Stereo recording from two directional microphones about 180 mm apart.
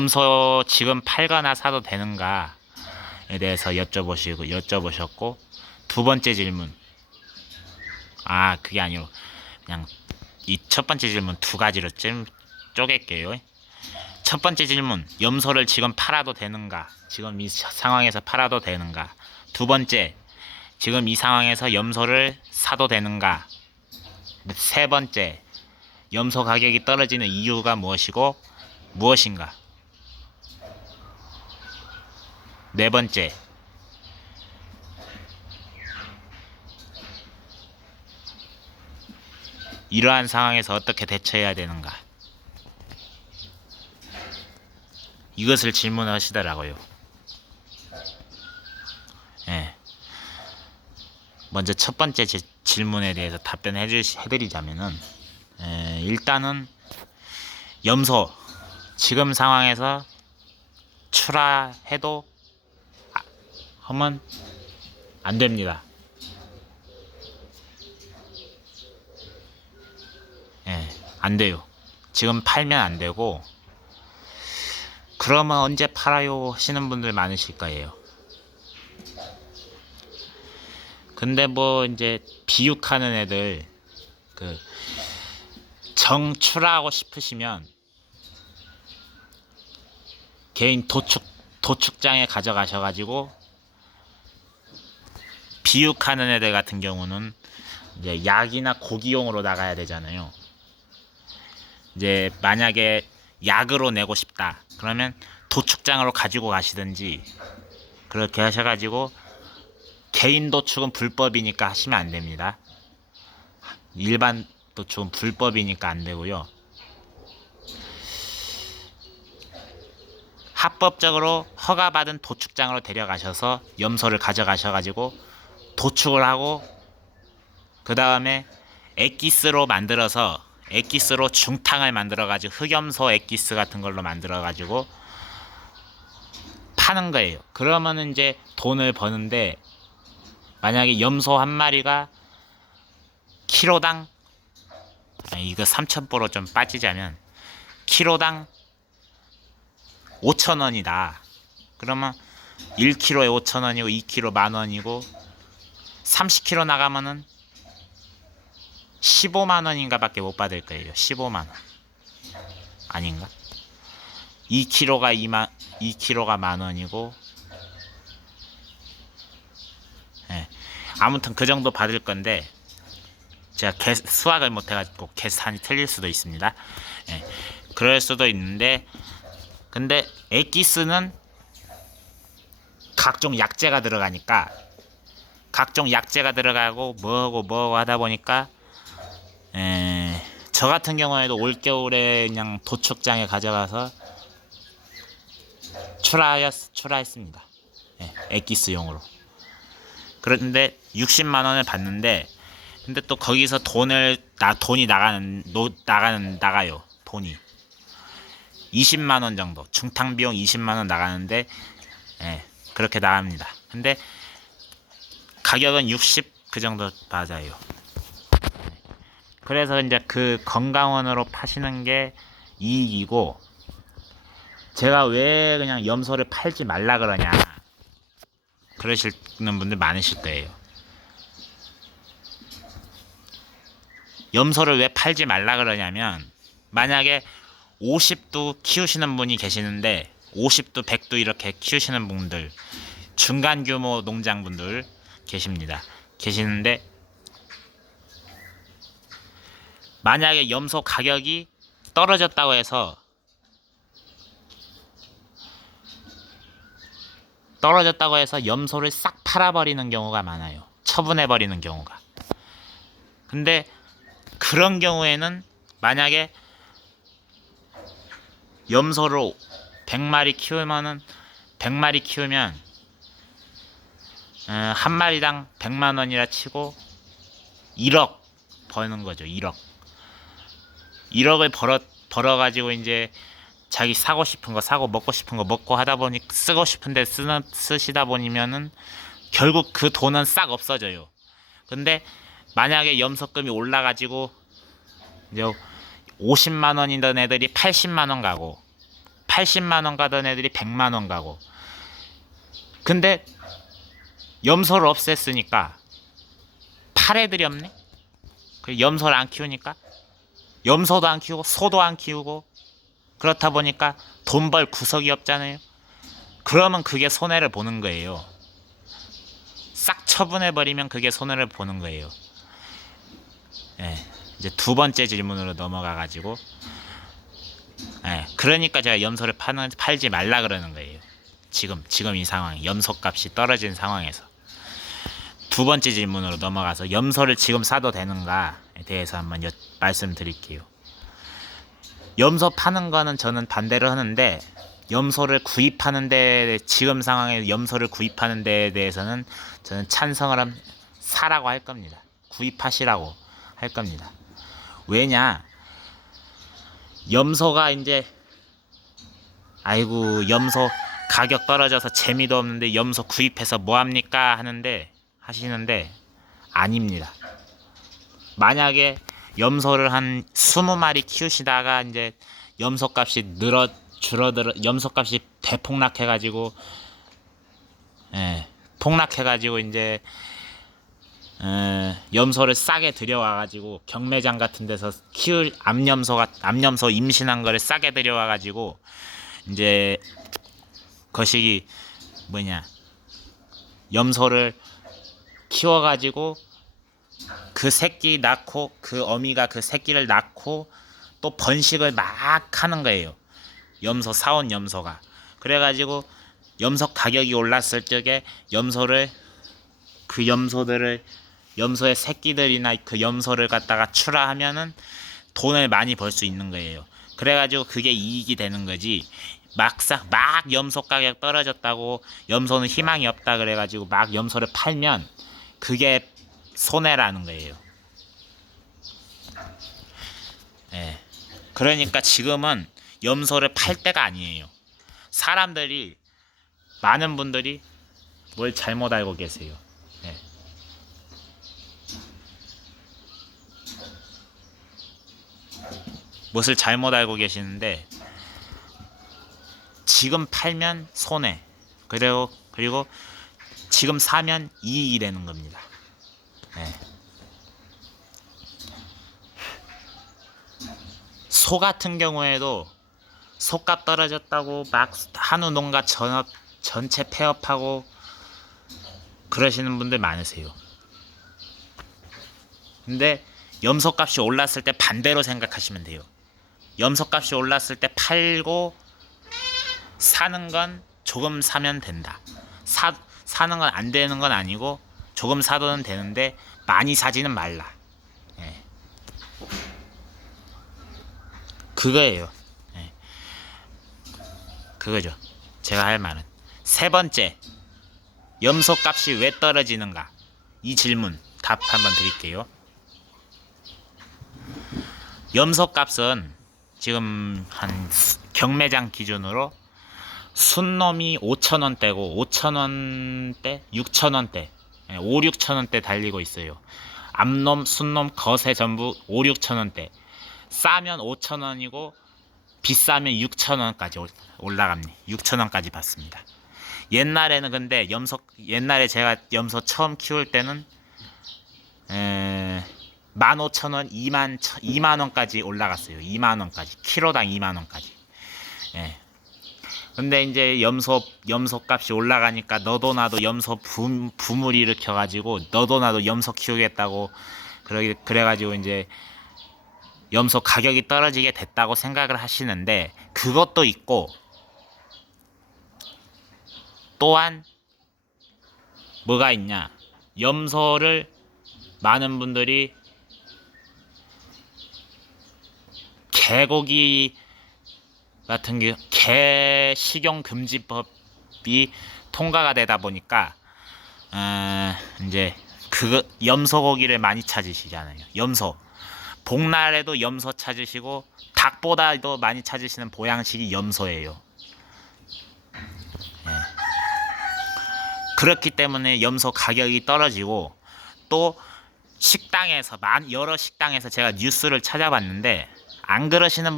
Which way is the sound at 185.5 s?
15° right (ahead or behind).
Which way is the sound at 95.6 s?
10° right (ahead or behind).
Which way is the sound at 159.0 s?
20° right (ahead or behind).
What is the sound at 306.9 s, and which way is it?
Speech, 10° right (ahead or behind).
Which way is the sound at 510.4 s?
35° right (ahead or behind).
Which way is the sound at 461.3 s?
30° right (ahead or behind).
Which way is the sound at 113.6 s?
20° right (ahead or behind).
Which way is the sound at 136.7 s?
15° right (ahead or behind).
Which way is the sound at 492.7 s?
5° right (ahead or behind).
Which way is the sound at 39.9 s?
15° right (ahead or behind).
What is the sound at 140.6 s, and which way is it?
Speech, 25° right (ahead or behind).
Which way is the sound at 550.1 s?
20° right (ahead or behind).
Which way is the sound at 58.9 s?
20° right (ahead or behind).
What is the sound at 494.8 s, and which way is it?
Speech, 15° right (ahead or behind).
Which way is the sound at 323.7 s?
15° right (ahead or behind).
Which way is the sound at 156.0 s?
15° right (ahead or behind).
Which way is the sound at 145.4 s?
10° right (ahead or behind).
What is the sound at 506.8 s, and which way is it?
Speech, centre (ahead or behind).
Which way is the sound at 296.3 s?
15° right (ahead or behind).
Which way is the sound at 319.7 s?
10° right (ahead or behind).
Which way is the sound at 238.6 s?
5° right (ahead or behind).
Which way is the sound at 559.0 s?
30° right (ahead or behind).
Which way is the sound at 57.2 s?
15° right (ahead or behind).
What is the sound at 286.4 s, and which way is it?
Speech, 15° right (ahead or behind).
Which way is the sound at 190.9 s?
20° right (ahead or behind).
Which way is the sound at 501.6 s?
5° right (ahead or behind).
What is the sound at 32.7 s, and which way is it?
Speech, 15° right (ahead or behind).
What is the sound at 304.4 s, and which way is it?
Speech, 15° right (ahead or behind).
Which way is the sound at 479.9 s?
10° right (ahead or behind).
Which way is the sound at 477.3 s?
15° right (ahead or behind).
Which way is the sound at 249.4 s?
10° right (ahead or behind).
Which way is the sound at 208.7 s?
10° right (ahead or behind).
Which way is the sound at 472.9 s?
15° right (ahead or behind).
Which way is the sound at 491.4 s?
30° right (ahead or behind).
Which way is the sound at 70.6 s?
20° right (ahead or behind).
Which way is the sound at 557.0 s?
20° right (ahead or behind).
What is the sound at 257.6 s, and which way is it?
Speech, 20° right (ahead or behind).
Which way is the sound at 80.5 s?
15° right (ahead or behind).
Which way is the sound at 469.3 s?
15° right (ahead or behind).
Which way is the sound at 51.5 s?
20° right (ahead or behind).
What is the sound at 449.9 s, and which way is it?
Speech, 20° right (ahead or behind).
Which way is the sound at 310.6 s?
15° right (ahead or behind).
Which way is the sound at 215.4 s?
Centre (ahead or behind).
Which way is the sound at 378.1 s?
25° right (ahead or behind).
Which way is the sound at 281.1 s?
5° right (ahead or behind).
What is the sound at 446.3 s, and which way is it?
Speech, 10° right (ahead or behind).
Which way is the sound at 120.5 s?
15° right (ahead or behind).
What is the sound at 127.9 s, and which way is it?
Speech, 20° right (ahead or behind).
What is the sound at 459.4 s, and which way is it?
Bird, centre (ahead or behind).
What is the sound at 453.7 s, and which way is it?
Speech, 15° right (ahead or behind).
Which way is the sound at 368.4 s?
25° right (ahead or behind).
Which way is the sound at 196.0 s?
25° right (ahead or behind).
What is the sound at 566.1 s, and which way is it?
Speech, 25° right (ahead or behind).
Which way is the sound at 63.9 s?
35° right (ahead or behind).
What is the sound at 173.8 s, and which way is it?
Speech, 10° right (ahead or behind).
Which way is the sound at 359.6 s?
20° right (ahead or behind).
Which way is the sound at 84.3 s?
25° right (ahead or behind).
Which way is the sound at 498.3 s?
15° right (ahead or behind).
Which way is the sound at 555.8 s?
20° right (ahead or behind).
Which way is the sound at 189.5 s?
10° right (ahead or behind).